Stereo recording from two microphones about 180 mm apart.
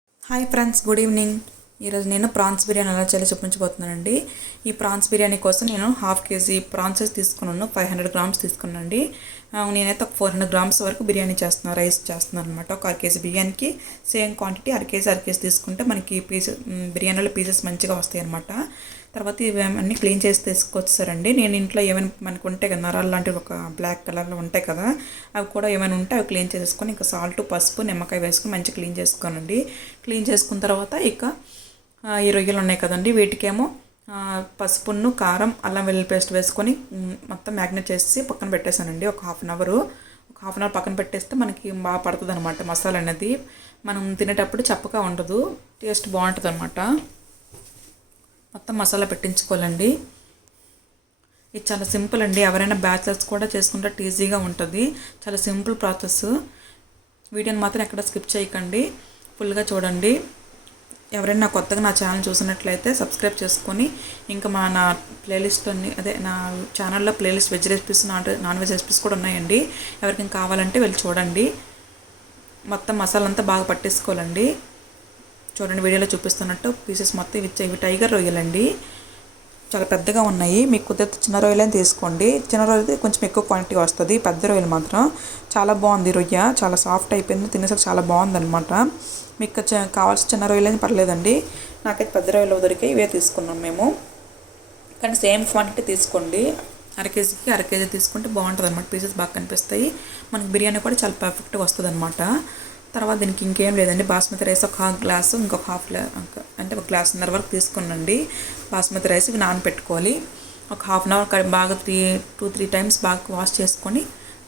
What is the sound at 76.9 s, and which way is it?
Speech, 45° right (ahead or behind).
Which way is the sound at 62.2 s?
40° right (ahead or behind).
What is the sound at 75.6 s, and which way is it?
Speech, 20° right (ahead or behind).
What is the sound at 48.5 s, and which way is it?
Speech, 10° right (ahead or behind).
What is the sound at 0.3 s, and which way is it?
Speech, 40° right (ahead or behind).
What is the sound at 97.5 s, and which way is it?
Speech, 15° right (ahead or behind).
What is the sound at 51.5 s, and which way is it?
Speech, 10° right (ahead or behind).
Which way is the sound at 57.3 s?
10° right (ahead or behind).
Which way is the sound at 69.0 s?
15° right (ahead or behind).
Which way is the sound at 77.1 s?
20° right (ahead or behind).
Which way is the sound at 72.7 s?
10° right (ahead or behind).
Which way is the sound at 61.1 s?
30° right (ahead or behind).